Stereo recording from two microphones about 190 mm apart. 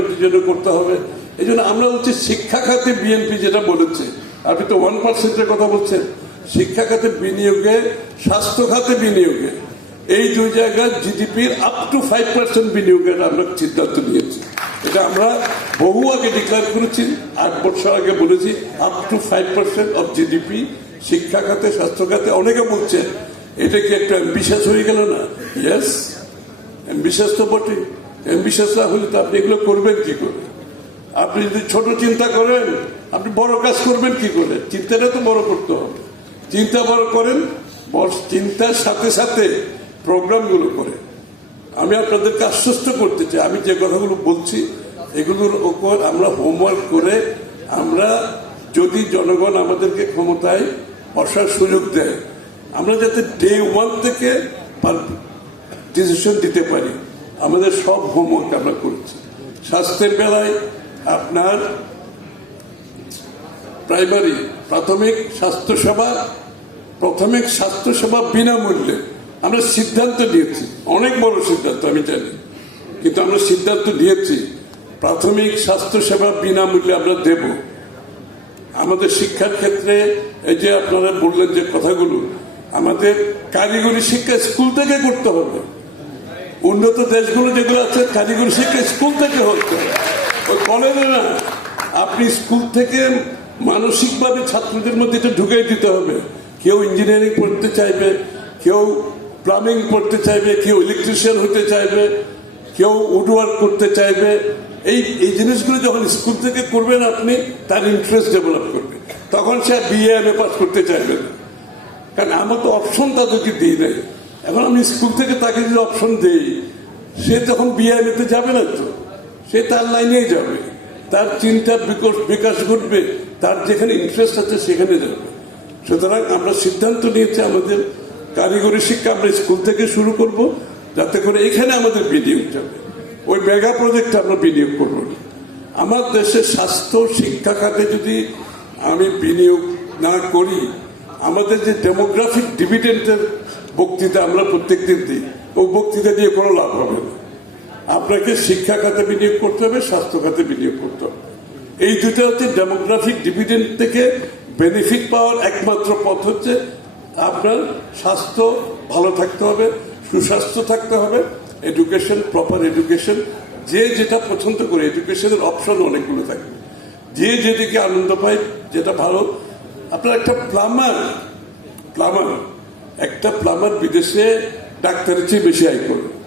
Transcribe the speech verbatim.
জন্য করতে হবে। এই জন্য আমরা হচ্ছে শিক্ষা খাতে বিএনপি যেটা বলেছে, আপনি তো ওয়ান পার্সেন্টের কথা বলছেন, শিক্ষা খাতে বিনিয়োগে, স্বাস্থ্য খাতে বিনিয়োগে, এই দুই জায়গায় জিডিপির আপ টু ফাইভ পার্সেন্ট বিনিয়োগের আমরা সিদ্ধান্ত নিয়েছি। এটা আমরা বহু আগে ডিক্লেয়ার করেছি, আট বছর আগে বলেছি up to five percent of GDP শিক্ষা খাতে, স্বাস্থ্য খাতে। অনেকে বলছেন এটা কি একটা অ্যাম্বিশাস হয়ে গেল না? ইয়েস, অ্যাম্বিশাস তো বটে। অ্যাম্বিশাস না হলে তো আপনি এগুলো করবেন কি করে? আপনি যদি ছোট চিন্তা করেন, আপনি বড় কাজ করবেন কি করে? চিন্তাটা তো বড় করতে হবে। চিন্তা বড় করেন, চিন্তার সাথে সাথে প্রোগ্রামগুলো করে। আমি আপনাদেরকে আশ্বস্ত করতে চাই, আমি যে কথাগুলো বলছি এগুলোর উপর আমরা হোমওয়ার্ক করে, আমরা যদি জনগণ আমাদেরকে ক্ষমতায় বসার সুযোগ দেয়, আমরা যাতে ডে ওয়ান থেকে ডিসিশন দিতে পারি, আমাদের সব হোমওয়ার্ক আমরা করছি। স্বাস্থ্যের বেলায় আপনার প্রাইমারি প্রাথমিক স্বাস্থ্যসেবা প্রাথমিক স্বাস্থ্যসেবা বিনামূল্যে আমরা সিদ্ধান্ত নিয়েছি। অনেক বড় সিদ্ধান্ত আমি জানি, কিন্তু আমরা সিদ্ধান্ত নিয়েছি প্রাথমিক স্বাস্থ্যসেবা বিনামূল্যে আমরা দেব। আমাদের শিক্ষার ক্ষেত্রে এই যে আপনারা বললেন যে কথাগুলো, আমাদের কারিগরি শিক্ষা স্কুল থেকে করতে হবে। উন্নত দেশগুলো যেগুলো আছে কারিগরি শিক্ষা স্কুল থেকে হচ্ছে, ওই কলেজে না। আপনি স্কুল থেকে মানসিকভাবে ছাত্রদের মধ্যে এটা ঢুকিয়ে দিতে হবে। কেউ ইঞ্জিনিয়ারিং পড়তে চাইবে, কেউ প্লাম্বিং পড়তে চাইবে, কেউ ইলেকট্রিশিয়ান হতে চাইবে, কেউ উডওয়ার্ক করতে চাইবে। এই এই জিনিসগুলো যখন স্কুল থেকে করবেন আপনি, তার ইন্টারেস্ট ডেভেলপ করবে। তখন সে বিএ এম এ পাস করতে চাইবে না, কারণ আমার তো অপশন তাদেরকে দিই নাই। এখন আমি স্কুল থেকে তাকে যদি অপশন দিই, সে তখন বিএ এম এতে যাবে না, তো সে তার লাইনেই যাবে, তার চিন্তার বিকাশ ঘটবে, তার যেখানে ইন্টারেস্ট আছে সেখানে যাবে। সুতরাং আমরা সিদ্ধান্ত নিয়েছি আমাদের কারিগরি শিক্ষা আমরা স্কুল থেকে শুরু করব, যাতে করে এখানে আমাদের বিনিয়োগ যাবে। ওই মেগা প্রজেক্টে আমরা বিনিয়োগ করব না। আমার দেশের স্বাস্থ্য শিক্ষা খাতে যদি আমি বিনিয়োগ না করি, আমাদের যে ডেমোগ্রাফিক ডিভিডেন্ডের বক্তৃতা আমরা প্রত্যেকদিন দিই, ওই বক্তৃতা দিয়ে কোনো লাভ হবে না। আপনাকে শিক্ষা খাতে বিনিয়োগ করতে হবে, স্বাস্থ্য খাতে বিনিয়োগ করতে হবে। এই দুটো হচ্ছে ডেমোগ্রাফিক ডিভিডেন্ড থেকে বেনিফিট পাওয়ার একমাত্র পথ হচ্ছে আপনার স্বাস্থ্য ভালো থাকতে হবে, সুস্বাস্থ্য থাকতে হবে, এডুকেশন, প্রপার এডুকেশন। যে যেটা পছন্দ করে, এডুকেশনের অপশন অনেকগুলো থাকবে, যে যেদিকে আনন্দ পায় যেটা ভালো। আপনার একটা প্লাম্বার প্লাম্বার একটা প্লাম্বার বিদেশে ডাক্তারের চেয়ে বেশি আয় করে।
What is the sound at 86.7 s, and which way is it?
A man's voice, 40° left (ahead or behind).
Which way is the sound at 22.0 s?
50° left (ahead or behind).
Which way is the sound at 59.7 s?
50° left (ahead or behind).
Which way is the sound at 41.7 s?
60° left (ahead or behind).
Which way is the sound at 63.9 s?
50° left (ahead or behind).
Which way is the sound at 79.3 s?
45° left (ahead or behind).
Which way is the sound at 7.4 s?
60° left (ahead or behind).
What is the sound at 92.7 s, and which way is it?
A man's voice, 40° left (ahead or behind).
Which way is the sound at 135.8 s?
45° left (ahead or behind).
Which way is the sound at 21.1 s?
55° left (ahead or behind).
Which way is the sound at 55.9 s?
45° left (ahead or behind).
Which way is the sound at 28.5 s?
45° left (ahead or behind).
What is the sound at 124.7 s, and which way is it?
A man's voice, 55° left (ahead or behind).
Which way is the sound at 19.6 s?
60° left (ahead or behind).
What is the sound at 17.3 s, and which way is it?
A man's voice, 55° left (ahead or behind).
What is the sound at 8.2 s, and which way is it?
A man's voice, 45° left (ahead or behind).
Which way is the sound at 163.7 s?
45° left (ahead or behind).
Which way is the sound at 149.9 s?
50° left (ahead or behind).